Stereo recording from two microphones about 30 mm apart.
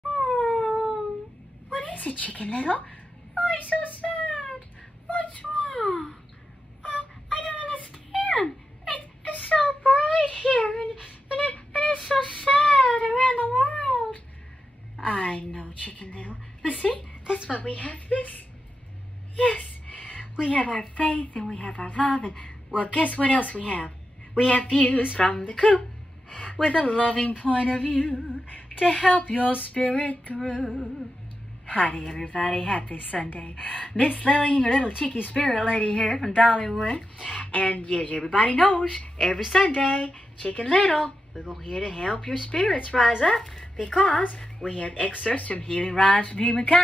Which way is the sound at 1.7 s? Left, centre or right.
Left.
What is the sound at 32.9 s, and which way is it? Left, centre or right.
A woman's voice, left.